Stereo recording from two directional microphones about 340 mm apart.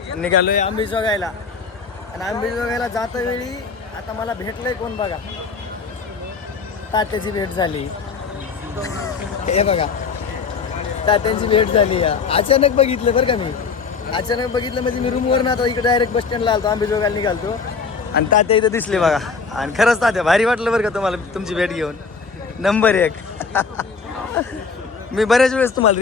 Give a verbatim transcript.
निघालोय आंबीज बघायला आणि आंबीज बघायला जाता वेळी आता मला भेटलंय कोण बघा, तात्याची भेट झाली. हे बघा तात्यांची भेट झाली. अचानक बघितलं बरं का मी, अचानक बघितलं म्हणजे मी रूमवर ना आता इकडे डायरेक्ट बस स्टँडला आलतो, आंबेज बघायला निघालतो आणि तात्या इथं दिसले बघा. आणि खरंच तात्या भारी वाटलं बरं का तुम्हाला तुमची भेट घेऊन, नंबर एक. मी बऱ्याच वेळेस तुम्हाला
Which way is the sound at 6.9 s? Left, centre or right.
Centre.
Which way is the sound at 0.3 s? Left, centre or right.
Left.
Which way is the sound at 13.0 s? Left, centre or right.
Centre.